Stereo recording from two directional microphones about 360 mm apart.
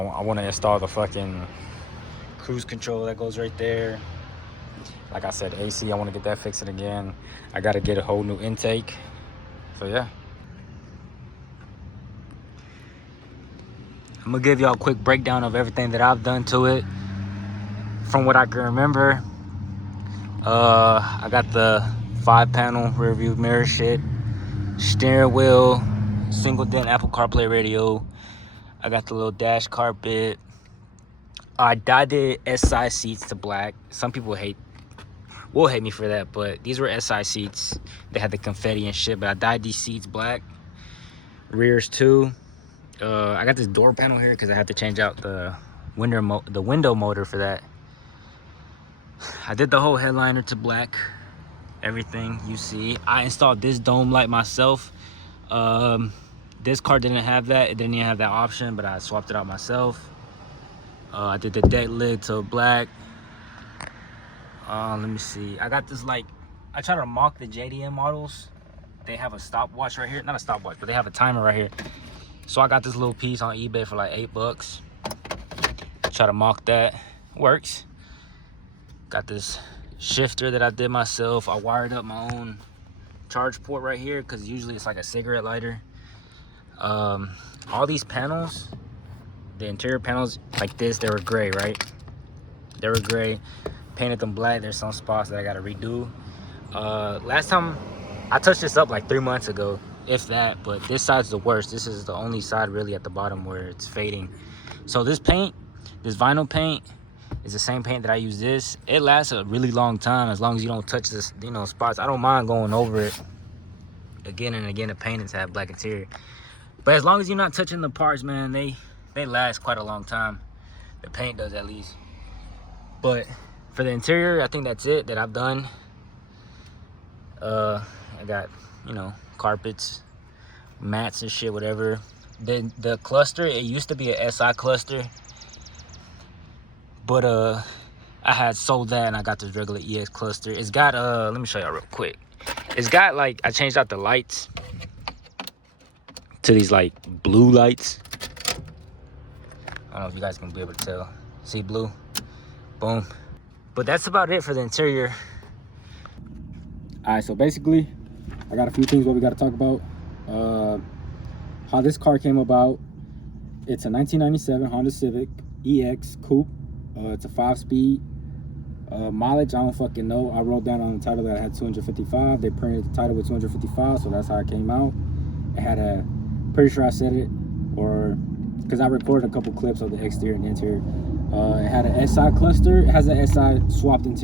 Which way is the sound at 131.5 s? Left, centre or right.
Centre.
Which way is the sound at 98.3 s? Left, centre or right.
Centre.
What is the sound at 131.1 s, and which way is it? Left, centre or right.
Speech, right.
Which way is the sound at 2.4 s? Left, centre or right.
Centre.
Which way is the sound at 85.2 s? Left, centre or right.
Centre.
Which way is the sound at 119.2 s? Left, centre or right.
Centre.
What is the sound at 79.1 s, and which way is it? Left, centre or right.
Speech, centre.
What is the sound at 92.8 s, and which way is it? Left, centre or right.
Speech, centre.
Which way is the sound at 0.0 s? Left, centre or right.
Centre.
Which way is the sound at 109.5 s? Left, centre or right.
Centre.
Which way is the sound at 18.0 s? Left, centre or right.
Centre.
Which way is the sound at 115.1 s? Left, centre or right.
Centre.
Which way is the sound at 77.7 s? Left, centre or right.
Centre.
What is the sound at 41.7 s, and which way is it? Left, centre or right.
Speech, centre.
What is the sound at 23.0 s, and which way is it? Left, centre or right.
Speech, centre.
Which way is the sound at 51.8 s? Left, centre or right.
Centre.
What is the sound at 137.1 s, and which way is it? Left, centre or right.
Speech, centre.